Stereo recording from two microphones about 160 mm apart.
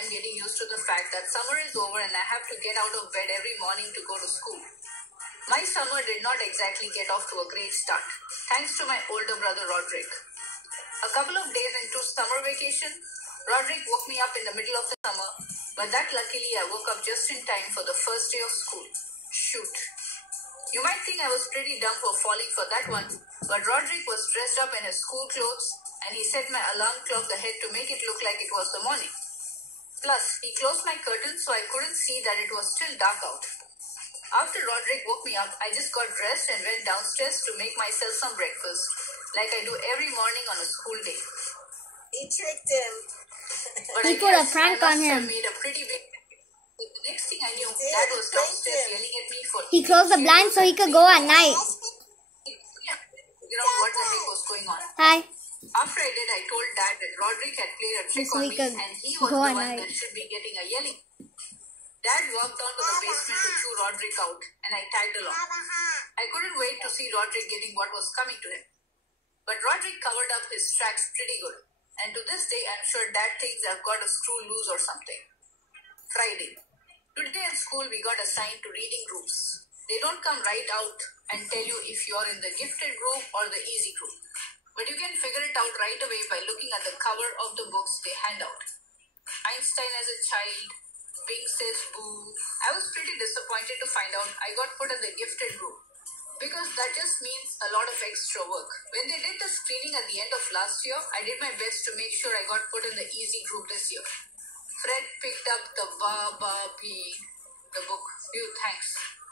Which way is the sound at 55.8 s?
15° left (ahead or behind).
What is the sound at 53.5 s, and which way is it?
Speech, 15° left (ahead or behind).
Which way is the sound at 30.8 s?
15° left (ahead or behind).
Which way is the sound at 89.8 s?
10° left (ahead or behind).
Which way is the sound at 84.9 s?
10° left (ahead or behind).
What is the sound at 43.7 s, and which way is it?
A woman's voice, 15° left (ahead or behind).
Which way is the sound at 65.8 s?
15° left (ahead or behind).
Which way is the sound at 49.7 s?
10° right (ahead or behind).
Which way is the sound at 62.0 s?
15° left (ahead or behind).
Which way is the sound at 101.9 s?
10° left (ahead or behind).